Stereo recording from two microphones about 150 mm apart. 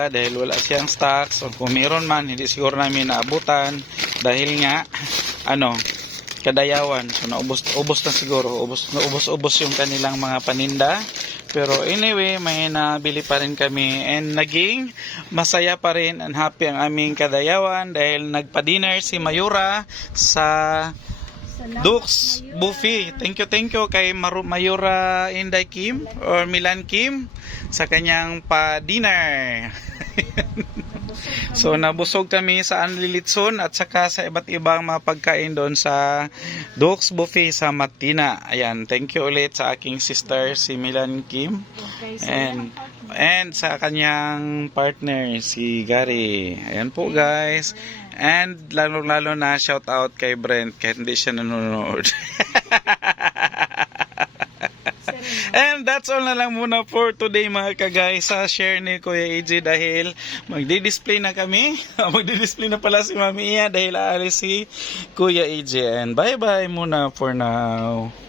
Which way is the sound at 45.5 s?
60° right (ahead or behind).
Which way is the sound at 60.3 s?
Centre (ahead or behind).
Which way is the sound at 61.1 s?
20° left (ahead or behind).